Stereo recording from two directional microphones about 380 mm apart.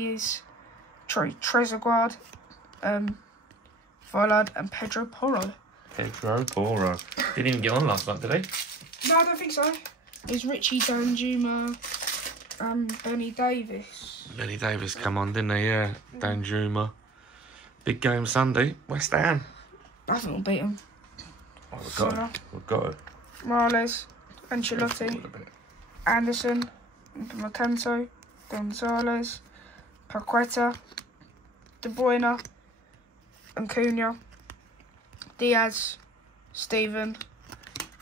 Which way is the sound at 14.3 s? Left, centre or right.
Centre.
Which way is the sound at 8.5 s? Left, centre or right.
Left.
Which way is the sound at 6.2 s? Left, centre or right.
Centre.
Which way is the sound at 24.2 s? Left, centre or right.
Centre.